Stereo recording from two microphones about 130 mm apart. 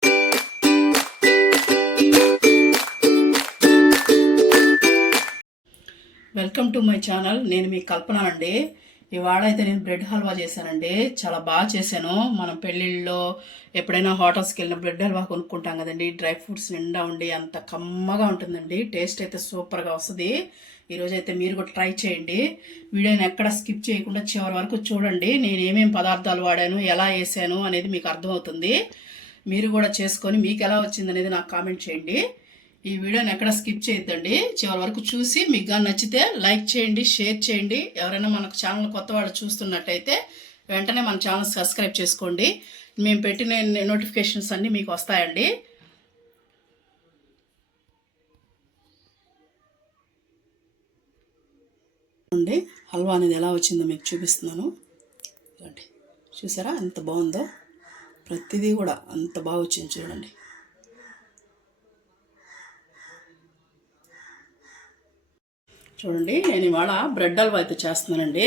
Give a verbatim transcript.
Welcome to my channel. నేను మీ కల్పన అండి. ఇవాళ అయితే నేను బ్రెడ్ హల్వా చేశానండి. చాలా బాగా చేశాను. మనం పెళ్ళిళ్ళలో ఎప్పుడైనా హోటల్స్కి వెళ్ళిన బ్రెడ్ హల్వా కొనుక్కుంటాం కదండి, డ్రై ఫ్రూట్స్ నిండా ఉండి అంత కమ్మగా ఉంటుందండి. టేస్ట్ అయితే సూపర్గా వస్తుంది. ఈరోజు అయితే మీరు కూడా ట్రై చేయండి. వీడియోని ఎక్కడ స్కిప్ చేయకుండా చివరి వరకు చూడండి. నేను ఏమేమి పదార్థాలు వాడాను, ఎలా వేసాను అనేది మీకు అర్థమవుతుంది. మీరు కూడా చేసుకొని మీకు ఎలా వచ్చింది అనేది నాకు కామెంట్ చేయండి. ఈ వీడియోని ఎక్కడ స్కిప్ చేయొద్దండి. చివరి వరకు చూసి మీకు కానీ నచ్చితే లైక్ చేయండి, షేర్ చేయండి. ఎవరైనా మనకు ఛానల్ కొత్త వాళ్ళు చూస్తున్నట్టయితే వెంటనే మన ఛానల్ సబ్స్క్రైబ్ చేసుకోండి. మేము పెట్టిన నోటిఫికేషన్స్ అన్నీ మీకు వస్తాయండి. అండి హల్వా అనేది ఎలా వచ్చిందో మీకు చూపిస్తున్నాను. చూసారా ఎంత బాగుందో, ప్రతిదీ కూడా అంత బాగా వచ్చింది చూడండి. చూడండి నేను ఇవాళ బ్రెడ్ హల్వా అయితే చేస్తున్నానండి.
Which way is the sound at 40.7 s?
90° left.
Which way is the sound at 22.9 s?
70° left (ahead or behind).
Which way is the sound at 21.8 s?
90° left.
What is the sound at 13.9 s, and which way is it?
Speech, 70° left (ahead or behind).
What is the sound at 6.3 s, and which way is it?
Speech, 90° left.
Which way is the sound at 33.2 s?
90° left.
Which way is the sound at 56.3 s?
60° right (ahead or behind).